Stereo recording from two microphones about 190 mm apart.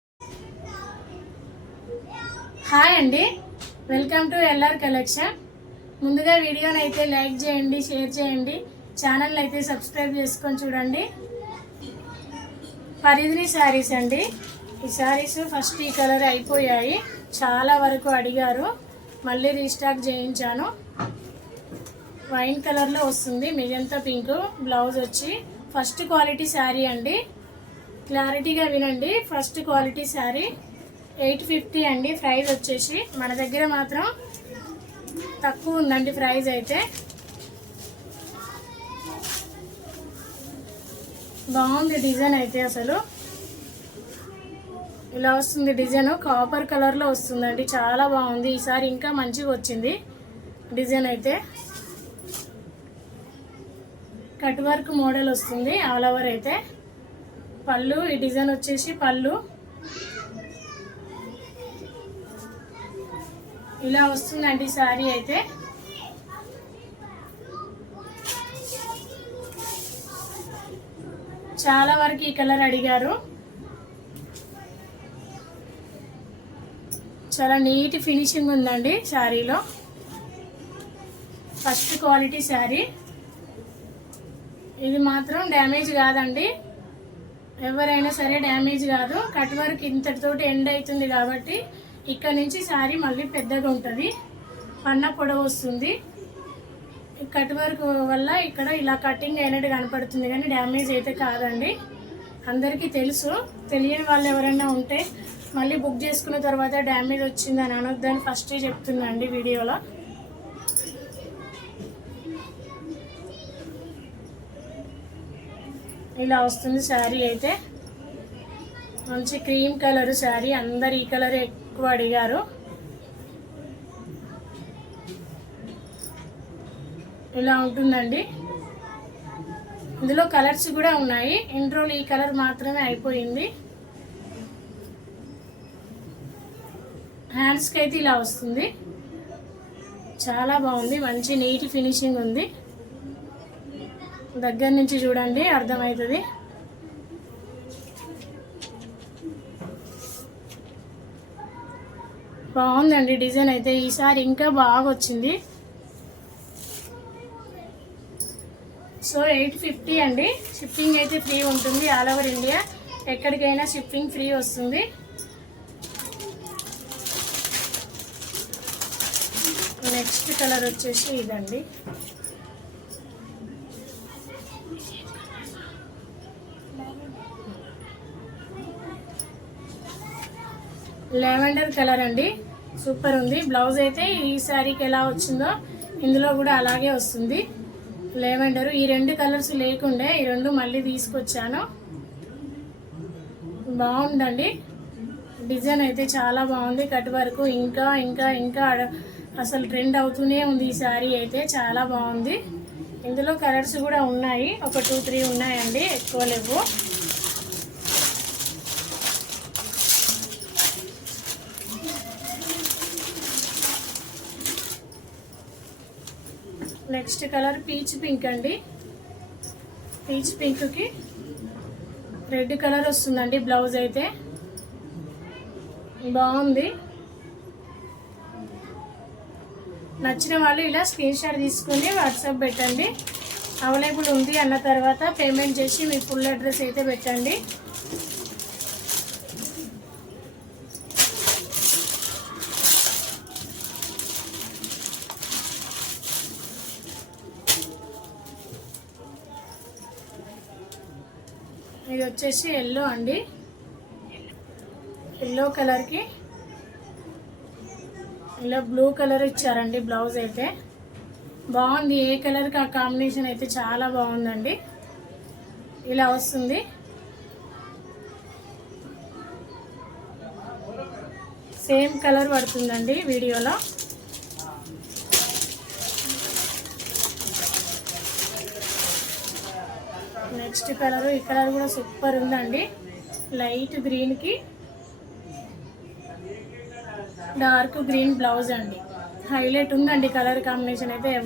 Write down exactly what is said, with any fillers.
Hi అండి, welcome to LR collection. ముందుగా వీడియోని అయితే లైక్ చేయండి, షేర్ చేయండి, ఛానల్ అయితే సబ్స్క్రైబ్ చేసుకొని చూడండి. పరిధిని శారీస్ అండి. ఈ శారీస్ ఫస్ట్ ఈ కలర్ అయిపోయాయి, చాలా వరకు అడిగారు, మళ్ళీ రీస్టాక్ చేయించాను. వైన్ కలర్లో వస్తుంది, మిగతా పింక్. బ్లౌజ్ వచ్చి ఫస్ట్ క్వాలిటీ శారీ అండి. క్లారిటీగా వినండి, first quality sari eight fifty అండి ప్రైస్ వచ్చేసి. మన దగ్గర మాత్రం తక్కువ ఉందండి ప్రైస్ అయితే. బాగుంది డిజైన్ అయితే, అసలు ఇలా వస్తుంది డిజైన్. కాపర్ కలర్లో వస్తుందండి, చాలా బాగుంది. ఈసారి ఇంకా మంచిగా వచ్చింది డిజైన్ అయితే. కట్ వర్క్ మోడల్ వస్తుంది ఆల్ ఓవర్ అయితే. పళ్ళు ఈ డిజైన్ వచ్చేసి పళ్ళు ఇలా వస్తుందండి శారీ అయితే. చాలా వరకు ఈ కలర్ అడిగారు. చాలా నీట్ ఫినిషింగ్ ఉందండి శారీలో. First quality sari. ఇది మాత్రం డ్యామేజ్ కాదండి, ఎవరైనా సరే డ్యామేజ్ కాదు. కట్ వర్క్ ఇంతటితోటి ఎండ్ అవుతుంది కాబట్టి ఇక్కడ నుంచి శారీ మళ్ళీ పెద్దగా ఉంటుంది, పన్న పొడవు వస్తుంది. కట్ వర్క్ వల్ల ఇక్కడ ఇలా కటింగ్ అయినట్టు కనపడుతుంది, కానీ డ్యామేజ్ అయితే కాదండి. అందరికీ తెలుసు. తెలియని వాళ్ళు ఎవరైనా ఉంటే మళ్ళీ బుక్ చేసుకున్న తర్వాత డ్యామేజ్ వచ్చిందని అనొద్దని ఫస్టే చెప్తుందండి వీడియోలో. ఇలా వస్తుంది శారీ అయితే. మంచి క్రీమ్ కలర్ శారీ, అందరు ఈ కలర్ ఎక్కువ అడిగారు. ఇలా ఉంటుందండి. ఇందులో కలర్స్ కూడా ఉన్నాయి. ఇంట్రోలో ఈ కలర్ మాత్రమే అయిపోయింది. హ్యాండ్స్కి అయితే ఇలా వస్తుంది, చాలా బాగుంది. మంచి నీట్ ఫినిషింగ్ ఉంది. దగ్గర నుంచి చూడండి అర్థమవుతుంది. బాగుందండి డిజైన్ అయితే. ఈసారి ఇంకా బాగా వచ్చింది. సో ఎయిట్ ఫిఫ్టీ అండి. షిప్పింగ్ అయితే ఫ్రీ ఉంటుంది ఆల్ ఓవర్ ఇండియా, ఎక్కడికైనా షిప్పింగ్ ఫ్రీ వస్తుంది. నెక్స్ట్ కలర్ వచ్చేసి ఇదండి. లావెండర్ కలర్ అండి, సూపర్ ఉంది. బ్లౌజ్ అయితే ఈ శారీకి ఎలా వచ్చిందో ఇందులో కూడా అలాగే వస్తుంది. లావెండర్ ఈ రెండు కలర్స్ లేకుండే, ఈ రెండు మళ్ళీ తీసుకొచ్చాను. బాగుందండి డిజైన్ అయితే, చాలా బాగుంది. కట్ వరకు ఇంకా ఇంకా ఇంకా అసలు ట్రెండ్ అవుతూనే ఉంది ఈ శారీ అయితే, చాలా బాగుంది. ఇందులో కలర్స్ కూడా ఉన్నాయి, ఒక టూ త్రీ ఉన్నాయండి, ఎక్కువ లేవు. నెక్స్ట్ కలర్ పీచ్ పింక్ అండి. పీచ్ పింక్కి రెడ్ కలర్ వస్తుందండి బ్లౌజ్ అయితే. బాగుంది. నచ్చిన వాళ్ళు ఇలా స్క్రీన్ షాట్ తీసుకుని వాట్సాప్ పెట్టండి. అవైలబుల్ ఉంది అన్న తర్వాత పేమెంట్ చేసి మీ ఫుల్ అడ్రస్ అయితే పెట్టండి. ఇది వచ్చేసి ఎల్లో అండి. ఎల్లో కలర్కి ఇలా బ్లూ కలర్ ఇచ్చారండి బ్లౌజ్ అయితే. బాగుంది. ఏ కలర్కి ఆ కాంబినేషన్ అయితే చాలా బాగుందండి. ఇలా వస్తుంది. సేమ్ కలర్ పడుతుందండి వీడియోలో. నెక్స్ట్ కలర్, ఈ కలర్ కూడా సూపర్ ఉందండి. లైట్ గ్రీన్కి డార్క్ గ్రీన్ బ్లౌజ్ అండి. హైలైట్ ఉందండి కలర్ కాంబినేషన్ అయితే.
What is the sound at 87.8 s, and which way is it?
A woman's voice, 20° left (ahead or behind).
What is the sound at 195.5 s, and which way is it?
A woman's voice, 15° left (ahead or behind).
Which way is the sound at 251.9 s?
15° left (ahead or behind).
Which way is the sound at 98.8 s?
15° left (ahead or behind).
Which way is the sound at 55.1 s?
20° left (ahead or behind).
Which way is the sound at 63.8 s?
15° left (ahead or behind).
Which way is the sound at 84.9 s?
20° left (ahead or behind).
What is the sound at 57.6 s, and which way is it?
A woman's voice, 15° left (ahead or behind).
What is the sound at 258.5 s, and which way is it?
A woman's voice, 15° left (ahead or behind).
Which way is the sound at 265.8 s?
15° left (ahead or behind).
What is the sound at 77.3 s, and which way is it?
A woman's voice, 20° left (ahead or behind).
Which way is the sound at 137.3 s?
20° left (ahead or behind).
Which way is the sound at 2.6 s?
20° left (ahead or behind).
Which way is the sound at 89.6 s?
20° left (ahead or behind).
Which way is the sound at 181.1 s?
15° left (ahead or behind).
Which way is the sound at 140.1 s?
20° left (ahead or behind).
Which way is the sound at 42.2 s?
20° left (ahead or behind).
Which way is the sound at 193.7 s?
15° left (ahead or behind).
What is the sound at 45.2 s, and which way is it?
A woman's voice, 15° left (ahead or behind).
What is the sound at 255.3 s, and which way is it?
A woman's voice, 15° left (ahead or behind).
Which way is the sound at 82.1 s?
20° left (ahead or behind).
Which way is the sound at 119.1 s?
15° left (ahead or behind).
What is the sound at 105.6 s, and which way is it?
A woman's voice, 20° left (ahead or behind).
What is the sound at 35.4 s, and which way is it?
A woman's voice, 15° left (ahead or behind).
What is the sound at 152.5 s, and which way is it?
A woman's voice, 20° left (ahead or behind).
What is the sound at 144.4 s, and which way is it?
A woman's voice, 20° left (ahead or behind).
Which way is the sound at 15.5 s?
15° left (ahead or behind).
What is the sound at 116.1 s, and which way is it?
A woman's voice, 15° left (ahead or behind).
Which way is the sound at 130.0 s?
15° left (ahead or behind).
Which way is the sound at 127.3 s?
15° left (ahead or behind).